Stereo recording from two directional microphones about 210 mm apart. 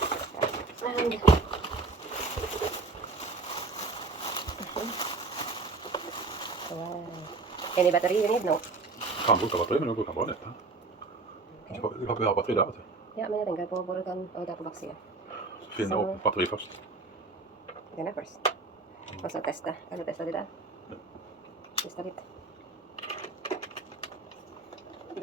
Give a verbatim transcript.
And wow. Är ni batterin nu? Kan bruka batterien, men de brukar bara detta. Du har, vi har batteri där, vet du. Ja, men jag tänker på både den och där på baksidan. Så finna så... upp batteri först. Den är först. Mm. Och så testa, eller testa det där. Ja. Testa lite.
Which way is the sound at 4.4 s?
25° left (ahead or behind).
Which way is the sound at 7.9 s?
35° left (ahead or behind).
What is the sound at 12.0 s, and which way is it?
Speech, 35° left (ahead or behind).